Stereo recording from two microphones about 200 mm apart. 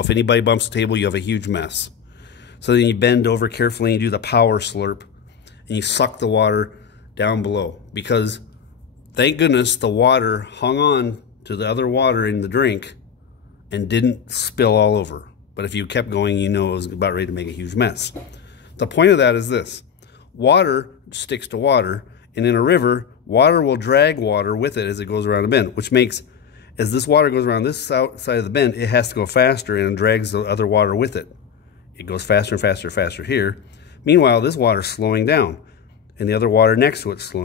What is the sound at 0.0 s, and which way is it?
Speech, 60° left (ahead or behind).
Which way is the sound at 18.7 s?
60° left (ahead or behind).